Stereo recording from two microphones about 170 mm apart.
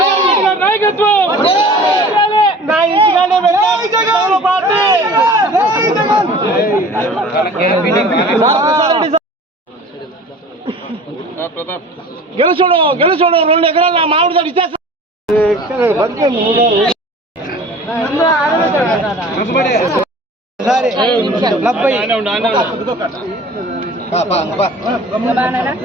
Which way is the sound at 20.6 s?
5° right (ahead or behind).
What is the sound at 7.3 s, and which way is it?
Speech, 70° left (ahead or behind).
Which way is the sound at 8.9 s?
40° right (ahead or behind).